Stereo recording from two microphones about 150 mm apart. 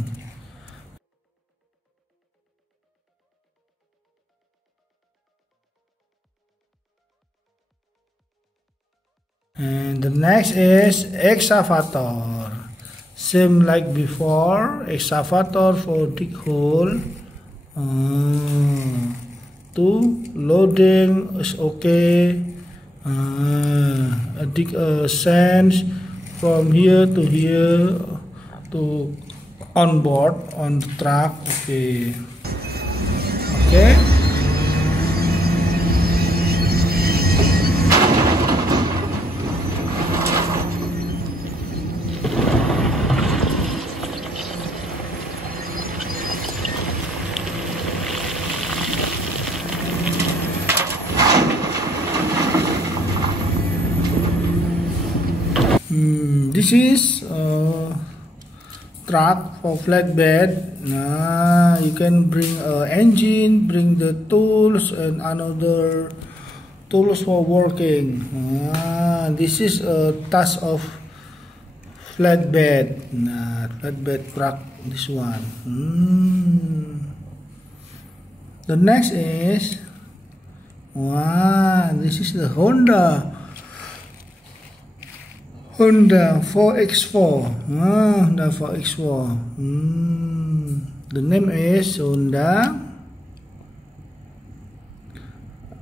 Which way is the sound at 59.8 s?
10° left (ahead or behind).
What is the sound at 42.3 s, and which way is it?
Vehicle, centre (ahead or behind).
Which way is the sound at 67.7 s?
5° right (ahead or behind).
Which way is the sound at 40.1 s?
20° right (ahead or behind).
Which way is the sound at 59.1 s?
5° left (ahead or behind).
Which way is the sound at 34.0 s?
90° right.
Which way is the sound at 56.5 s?
5° left (ahead or behind).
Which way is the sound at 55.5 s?
Centre (ahead or behind).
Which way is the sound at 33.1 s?
90° right.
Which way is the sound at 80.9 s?
10° left (ahead or behind).